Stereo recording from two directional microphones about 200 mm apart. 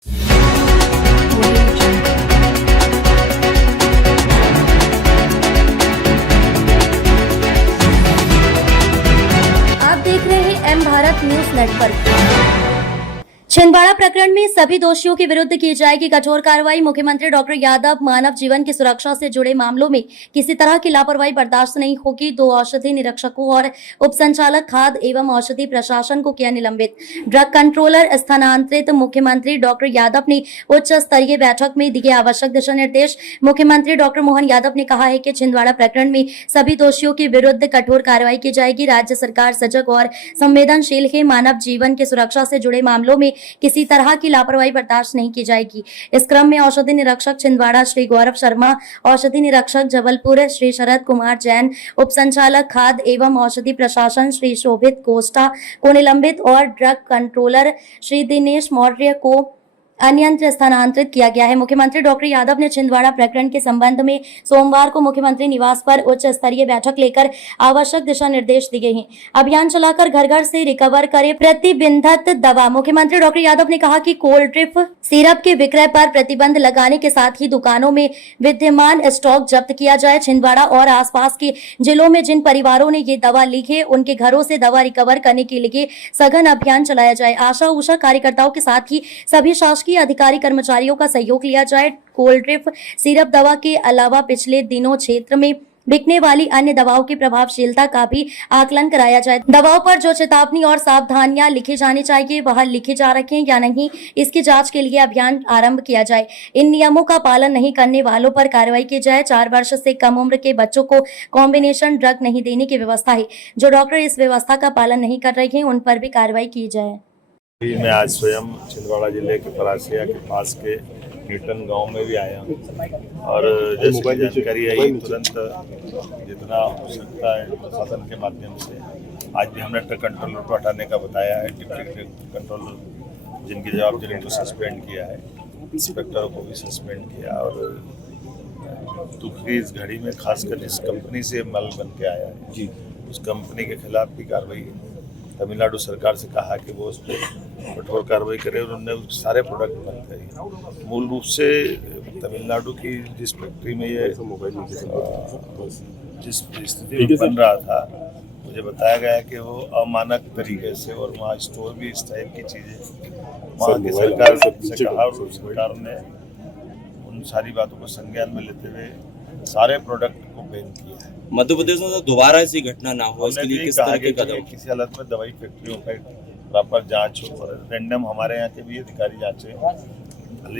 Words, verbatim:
Bharat news network. Chhindwara प्रकरण में सभी दोषियों के विरुद्ध की जाएगी कठोर कार्रवाई। मुख्यमंत्री डॉक्टर यादव, मानव जीवन की सुरक्षा से जुड़े मामलों में किसी तरह की लापरवाही बर्दाश्त नहीं होगी। दो औषधि निरीक्षकों और उप संचालक खाद्य एवं औषधि प्रशासन को किया निलंबित। ड्रग कंट्रोलर स्थानांतरित। मुख्यमंत्री डॉक्टर यादव ने उच्च स्तरीय बैठक में दिए आवश्यक दिशा निर्देश। मुख्यमंत्री डॉक्टर मोहन यादव ने कहा है कि छिंदवाड़ा प्रकरण में सभी दोषियों के विरुद्ध कठोर कार्रवाई की जाएगी। राज्य सरकार सजग और संवेदनशील है। मानव जीवन की सुरक्षा से जुड़े मामलों में किसी तरह की लापरवाही बर्दाश्त नहीं की जाएगी। इस क्रम में औषधि निरीक्षक छिंदवाड़ा श्री गौरव शर्मा, औषधि निरीक्षक जबलपुर श्री शरद कुमार जैन, उप संचालक खाद्य एवं औषधि प्रशासन श्री शोभित कोस्टा को निलंबित और ड्रग कंट्रोलर श्री दिनेश मौर्य को अन्यत्र स्थानांतरित किया गया है। मुख्यमंत्री डॉक्टर यादव ने छिंदवाड़ा प्रकरण के संबंध में सोमवार को मुख्यमंत्री निवास पर उच्च स्तरीय बैठक लेकर आवश्यक दिशा निर्देश दिए हैं। अभियान चलाकर घर घर से रिकवर करे प्रतिबंधित दवा। मुख्यमंत्री डॉक्टर यादव ने कहा कि कोल्ड ड्रिप सिरप के विक्रय पर प्रतिबंध लगाने के साथ ही दुकानों में विद्यमान स्टॉक जब्त किया जाए। छिंदवाड़ा और आसपास के जिलों में जिन परिवारों ने ये दवा ली है उनके घरों से दवा रिकवर करने के लिए सघन अभियान चलाया जाए। आशा उषा कार्यकर्ताओं के साथ ही सभी शासकीय अधिकारी कर्मचारियों का सहयोग लिया जाए। कोल्ड ड्रिप सिरप दवा के अलावा पिछले दिनों क्षेत्र में बिकने वाली अन्य दवाओं की प्रभावशीलता का भी आकलन कराया जाए। दवाओं पर जो चेतावनी और सावधानियां लिखी जानी चाहिए वह लिखी जा रही हैं या नहीं, इसकी जांच के लिए अभियान आरंभ किया जाए। इन नियमों का पालन नहीं करने वालों पर कार्रवाई की जाए। चार वर्ष से कम उम्र के बच्चों को कॉम्बिनेशन ड्रग नहीं देने की व्यवस्था है। जो डॉक्टर इस व्यवस्था का पालन नहीं कर रहे हैं उन पर भी कार्रवाई की जाए। मैं आज स्वयं छिंदवाड़ा जिले के पलासिया के पास के न्यूटन गांव में भी आया हूँ और जैसे कि जानकारी आई तुरंत जितना हो सकता है प्रशासन के माध्यम से आज भी हमने ड्रग कंट्रोलर को हटाने का बताया है। डिप्टी कंट्रोलर जिनकी जवाबदारी को सस्पेंड किया है, इंस्पेक्टर को भी सस्पेंड किया और दुख की इस घड़ी में खासकर इस कंपनी से माल बन के आया है जी, उस कंपनी के खिलाफ भी कार्रवाई तमिलनाडु सरकार से कहा कि वो उस पर कठोर कार्रवाई करे और उन्होंने सारे प्रोडक्ट बंद करे। मूल रूप से तमिलनाडु की जिस फैक्ट्री में ये जिस स्थिति में बन रहा था मुझे बताया गया कि वो अमानक तरीके से और वहाँ स्टोर भी इस टाइप की चीज़ें वहाँ की सरकार से कहा और सरकार ने उन सारी बातों को संज्ञान में लेते हुए सारे प्रोडक्ट को बैन किया है। मध्य प्रदेश में तो दोबारा ऐसी घटना ना हो इसके लिए किस तरह के कदम? किसी हालत में दवाई फैक्ट्रियों का प्रॉपर जांच हो और रैंडम हमारे यहाँ के भी अधिकारी जांचे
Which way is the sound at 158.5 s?
Centre (ahead or behind).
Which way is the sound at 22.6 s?
35° right (ahead or behind).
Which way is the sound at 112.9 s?
45° right (ahead or behind).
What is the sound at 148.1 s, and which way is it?
Speech, centre (ahead or behind).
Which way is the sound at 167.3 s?
5° left (ahead or behind).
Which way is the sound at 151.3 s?
5° left (ahead or behind).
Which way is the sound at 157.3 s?
Centre (ahead or behind).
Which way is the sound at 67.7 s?
30° right (ahead or behind).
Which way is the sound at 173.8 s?
Centre (ahead or behind).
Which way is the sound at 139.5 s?
5° right (ahead or behind).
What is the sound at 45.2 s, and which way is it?
A woman's voice, 45° right (ahead or behind).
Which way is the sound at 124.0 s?
5° left (ahead or behind).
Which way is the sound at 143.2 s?
Centre (ahead or behind).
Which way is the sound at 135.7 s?
5° right (ahead or behind).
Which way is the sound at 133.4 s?
5° right (ahead or behind).